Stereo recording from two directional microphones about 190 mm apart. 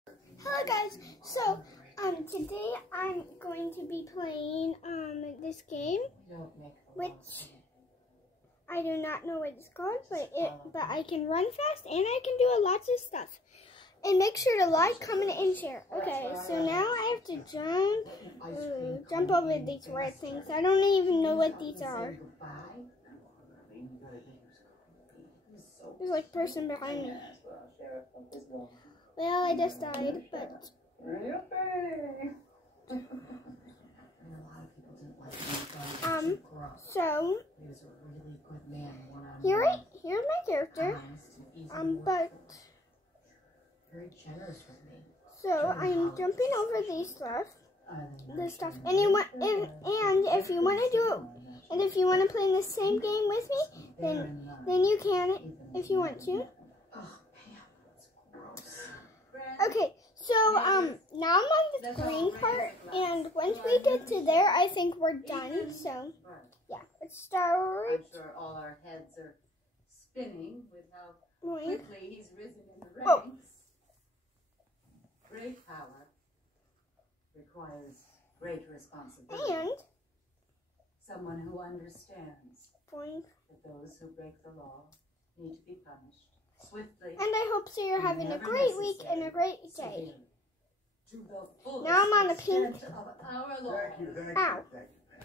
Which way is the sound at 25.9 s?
20° left (ahead or behind).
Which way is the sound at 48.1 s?
15° left (ahead or behind).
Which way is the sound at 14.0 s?
15° left (ahead or behind).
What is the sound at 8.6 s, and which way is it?
A child's voice, 10° left (ahead or behind).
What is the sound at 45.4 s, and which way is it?
A woman's voice, 15° left (ahead or behind).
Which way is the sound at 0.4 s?
20° left (ahead or behind).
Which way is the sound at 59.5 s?
15° left (ahead or behind).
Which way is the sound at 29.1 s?
25° left (ahead or behind).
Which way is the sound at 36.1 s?
15° left (ahead or behind).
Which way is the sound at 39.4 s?
15° left (ahead or behind).